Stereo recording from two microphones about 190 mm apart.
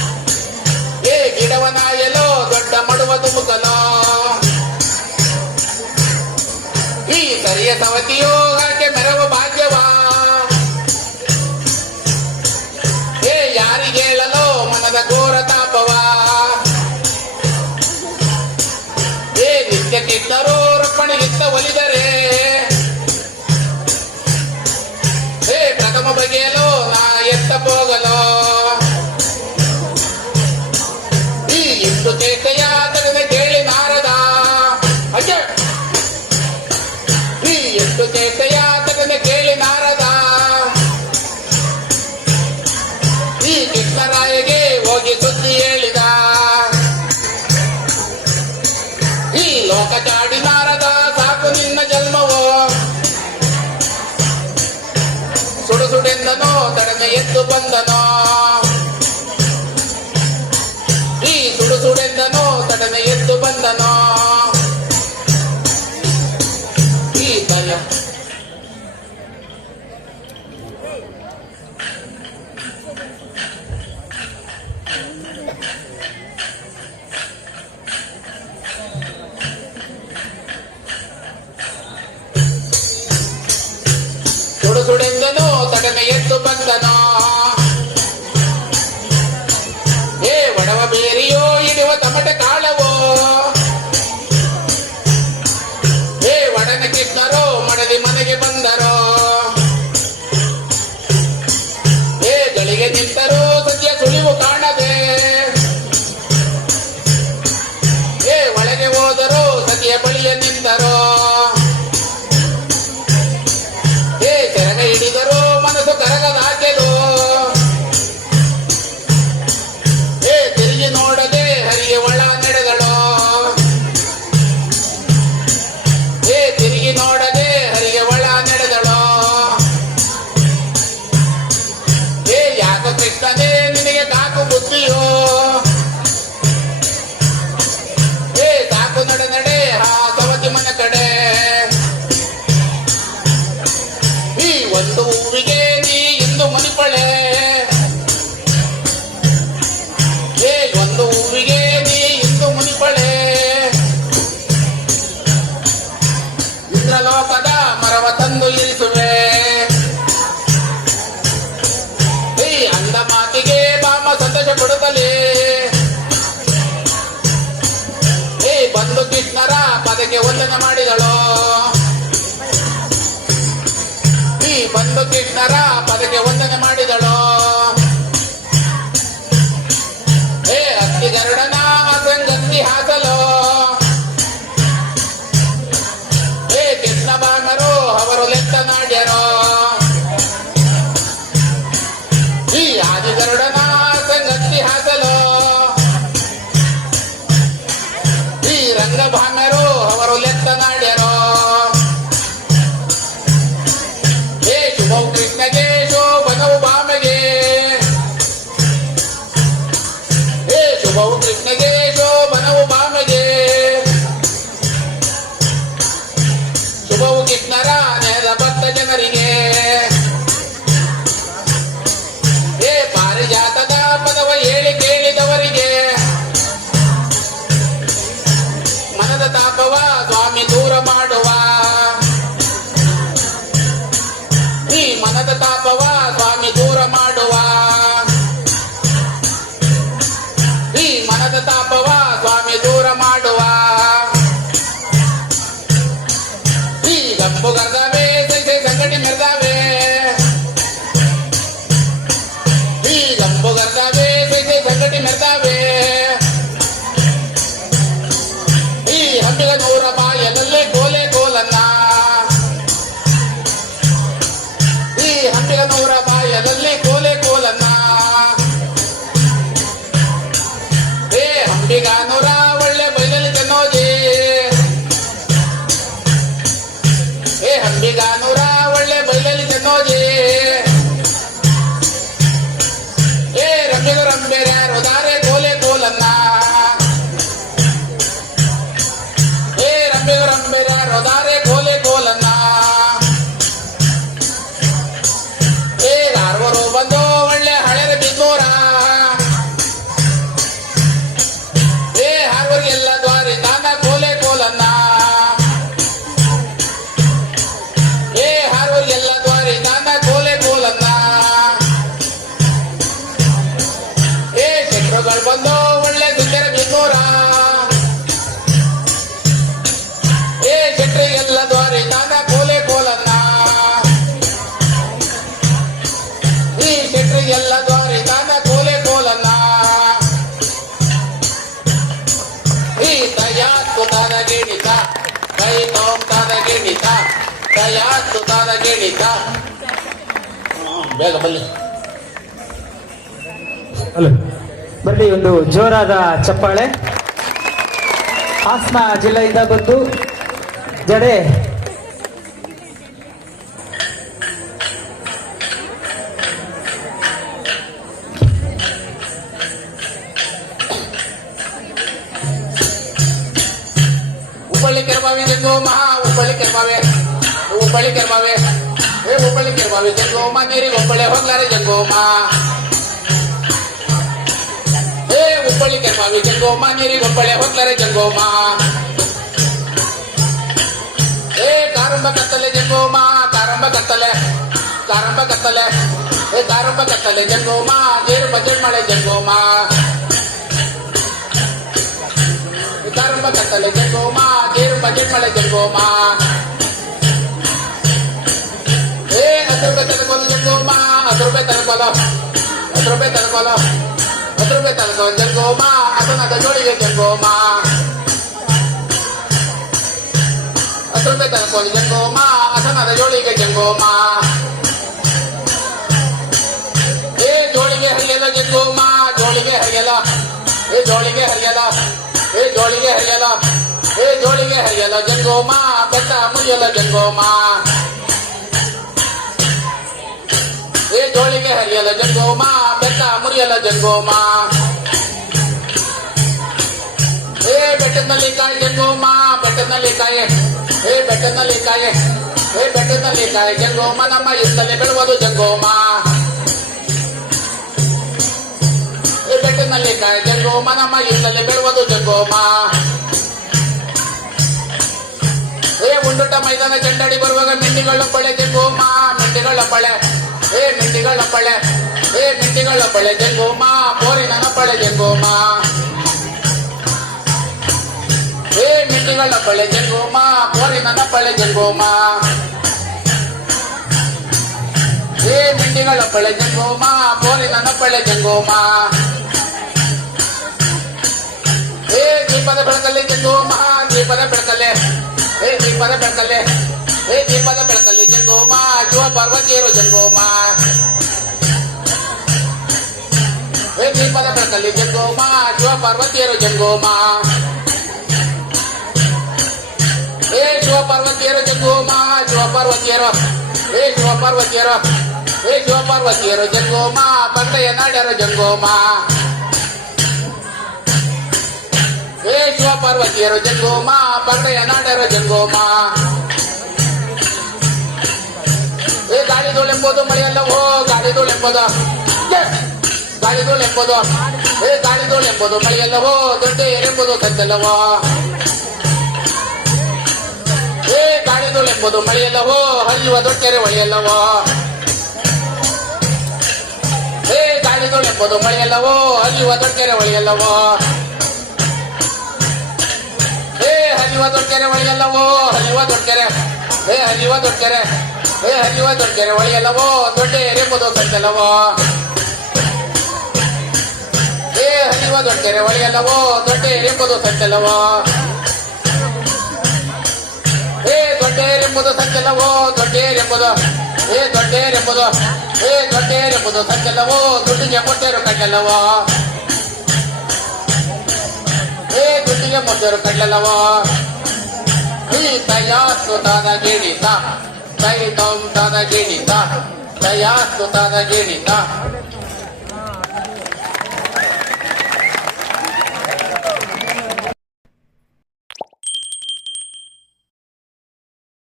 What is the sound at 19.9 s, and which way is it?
Music, 35° right (ahead or behind).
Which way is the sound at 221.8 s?
35° right (ahead or behind).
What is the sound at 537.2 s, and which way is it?
Music, 30° right (ahead or behind).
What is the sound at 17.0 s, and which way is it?
Music, 35° right (ahead or behind).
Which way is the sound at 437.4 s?
30° right (ahead or behind).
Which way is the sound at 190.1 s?
35° right (ahead or behind).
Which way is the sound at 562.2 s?
25° right (ahead or behind).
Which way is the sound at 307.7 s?
35° right (ahead or behind).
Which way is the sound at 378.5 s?
30° right (ahead or behind).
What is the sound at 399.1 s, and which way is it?
Music, 30° right (ahead or behind).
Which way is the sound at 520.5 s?
30° right (ahead or behind).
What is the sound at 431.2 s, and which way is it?
Speech, 25° right (ahead or behind).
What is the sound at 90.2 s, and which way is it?
Music, 35° right (ahead or behind).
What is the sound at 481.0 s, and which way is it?
Speech, 25° right (ahead or behind).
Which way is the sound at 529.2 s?
30° right (ahead or behind).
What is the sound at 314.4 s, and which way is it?
Music, 35° right (ahead or behind).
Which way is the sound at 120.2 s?
35° right (ahead or behind).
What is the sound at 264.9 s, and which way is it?
Music, 35° right (ahead or behind).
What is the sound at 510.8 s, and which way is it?
Music, 25° right (ahead or behind).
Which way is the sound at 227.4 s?
35° right (ahead or behind).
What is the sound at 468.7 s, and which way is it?
Music, 25° right (ahead or behind).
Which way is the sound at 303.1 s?
35° right (ahead or behind).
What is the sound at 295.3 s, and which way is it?
Music, 35° right (ahead or behind).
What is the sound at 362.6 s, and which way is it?
Music, 30° right (ahead or behind).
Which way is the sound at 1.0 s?
35° right (ahead or behind).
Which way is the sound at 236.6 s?
30° right (ahead or behind).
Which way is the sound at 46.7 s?
65° right (ahead or behind).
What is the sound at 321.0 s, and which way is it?
Music, 35° right (ahead or behind).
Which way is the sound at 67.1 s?
35° right (ahead or behind).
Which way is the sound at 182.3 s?
35° right (ahead or behind).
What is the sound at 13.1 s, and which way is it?
Music, 35° right (ahead or behind).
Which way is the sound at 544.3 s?
25° right (ahead or behind).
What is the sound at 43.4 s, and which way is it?
Music, 35° right (ahead or behind).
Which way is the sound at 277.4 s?
35° right (ahead or behind).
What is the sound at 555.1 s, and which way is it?
Speech, 25° right (ahead or behind).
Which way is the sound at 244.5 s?
35° right (ahead or behind).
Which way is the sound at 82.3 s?
30° right (ahead or behind).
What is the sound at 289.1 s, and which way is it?
Music, 30° right (ahead or behind).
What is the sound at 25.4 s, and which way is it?
Music, 35° right (ahead or behind).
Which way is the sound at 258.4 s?
35° right (ahead or behind).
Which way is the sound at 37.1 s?
35° right (ahead or behind).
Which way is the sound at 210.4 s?
35° right (ahead or behind).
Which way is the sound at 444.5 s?
30° right (ahead or behind).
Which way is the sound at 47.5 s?
60° right (ahead or behind).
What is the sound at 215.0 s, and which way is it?
Music, 35° right (ahead or behind).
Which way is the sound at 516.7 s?
30° right (ahead or behind).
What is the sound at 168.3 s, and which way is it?
Music, 35° right (ahead or behind).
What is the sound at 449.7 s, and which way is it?
Music, 30° right (ahead or behind).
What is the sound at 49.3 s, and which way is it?
Music, 35° right (ahead or behind).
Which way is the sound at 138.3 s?
35° right (ahead or behind).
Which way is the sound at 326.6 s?
35° right (ahead or behind).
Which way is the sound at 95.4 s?
35° right (ahead or behind).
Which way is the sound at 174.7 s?
30° right (ahead or behind).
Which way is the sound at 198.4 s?
35° right (ahead or behind).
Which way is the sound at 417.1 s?
25° right (ahead or behind).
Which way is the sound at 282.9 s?
35° right (ahead or behind).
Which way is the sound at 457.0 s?
25° right (ahead or behind).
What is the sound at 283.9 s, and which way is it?
Music, 35° right (ahead or behind).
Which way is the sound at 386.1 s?
25° right (ahead or behind).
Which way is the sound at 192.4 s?
35° right (ahead or behind).